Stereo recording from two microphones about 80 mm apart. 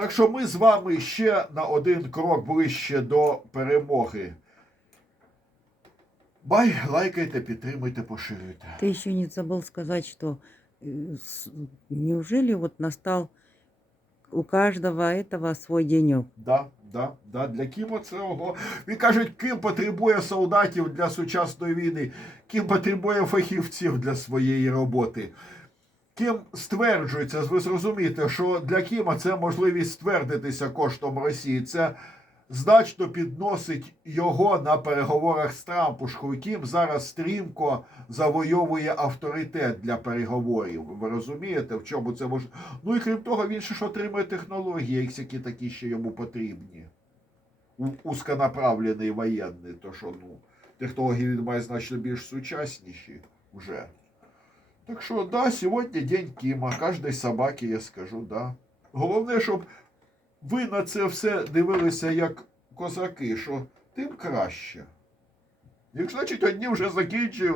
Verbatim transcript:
Так що ми з вами ще на один крок ближче до перемоги. Бай, лайкайте, підтримуйте, поширюйте. Ты еще не забыл сказать, что неужели вот настал у каждого этого свой денек? Да, да, да. Для ким оцього? Він каже, ким потребує солдатів для сучасної війни, ким потребує фахівців для своєї роботи. Ким стверджується, ви зрозумієте, що для Кіма це можливість ствердитися коштом Росії. Це значно підносить його на переговорах з Трампом. Кім зараз стрімко завойовує авторитет для переговорів. Ви розумієте, в чому це може? Ну і крім того, він ще ж отримує технології, які такі ще йому потрібні. Узконаправлений воєнний, то що, ну, технології він має значно більш сучасніші вже. Так що, да, сьогодні день Кіма, кожній собаки, я скажу, да. Головне, щоб ви на це все дивилися як козаки, що тим краще. Як, значить, одні вже закінчили.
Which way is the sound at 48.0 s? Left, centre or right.
Centre.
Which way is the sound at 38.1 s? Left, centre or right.
Centre.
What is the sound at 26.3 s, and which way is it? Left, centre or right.
Speech, centre.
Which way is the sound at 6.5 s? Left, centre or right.
Centre.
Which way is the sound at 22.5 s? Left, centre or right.
Centre.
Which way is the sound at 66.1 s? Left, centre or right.
Centre.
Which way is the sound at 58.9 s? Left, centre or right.
Centre.